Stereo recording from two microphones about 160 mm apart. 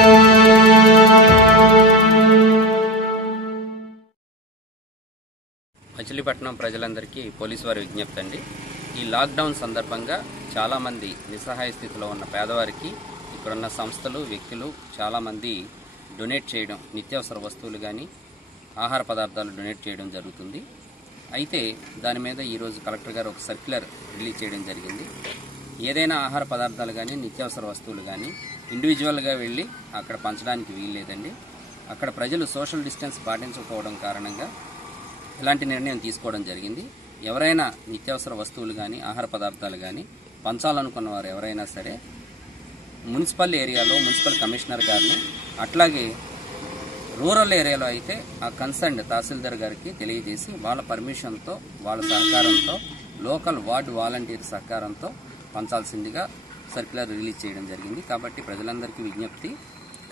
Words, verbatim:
మచిలీపట్నం ప్రజలందరికీ పోలీసు వారి విజ్ఞప్తి అండి. ఈ లాక్డౌన్ సందర్భంగా చాలామంది నిస్సహాయ స్థితిలో ఉన్న పేదవారికి ఇక్కడున్న సంస్థలు వ్యక్తులు చాలామంది డొనేట్ చేయడం, నిత్యావసర వస్తువులు కానీ ఆహార పదార్థాలు డొనేట్ చేయడం జరుగుతుంది. అయితే దాని మీద ఈరోజు కలెక్టర్ గారు ఒక సర్క్యులర్ రిలీజ్ చేయడం జరిగింది. ఏదైనా ఆహార పదార్థాలు కానీ నిత్యావసర వస్తువులు కానీ ఇండివిజువల్గా వెళ్ళి అక్కడ పంచడానికి వీల్లేదండి. అక్కడ ప్రజలు సోషల్ డిస్టెన్స్ పాటించకపోవడం కారణంగా ఇలాంటి నిర్ణయం తీసుకోవడం జరిగింది. ఎవరైనా నిత్యావసర వస్తువులు కానీ ఆహార పదార్థాలు కానీ పంచాలనుకున్న వారు ఎవరైనా సరే మున్సిపల్ ఏరియాలో మున్సిపల్ కమిషనర్ గారిని, అట్లాగే రూరల్ ఏరియాలో అయితే ఆ కన్సర్న్డ్ తహసీల్దార్ గారికి తెలియజేసి వాళ్ళ పర్మిషన్తో వాళ్ళ సహకారంతో లోకల్ వార్డు వాలంటీర్ సహకారంతో పంచాల్సిందిగా సర్క్యులర్ రిలీజ్ చేయడం జరిగింది. కాబట్టి ప్రజలందరికీ విజ్ఞప్తి,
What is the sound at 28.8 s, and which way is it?
Speech, 15° left (ahead or behind).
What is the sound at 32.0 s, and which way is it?
Speech, 15° right (ahead or behind).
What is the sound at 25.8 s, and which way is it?
Speech, 15° left (ahead or behind).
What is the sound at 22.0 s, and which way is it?
Speech, 15° left (ahead or behind).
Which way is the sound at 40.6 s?
15° right (ahead or behind).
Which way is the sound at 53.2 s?
15° right (ahead or behind).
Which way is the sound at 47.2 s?
15° right (ahead or behind).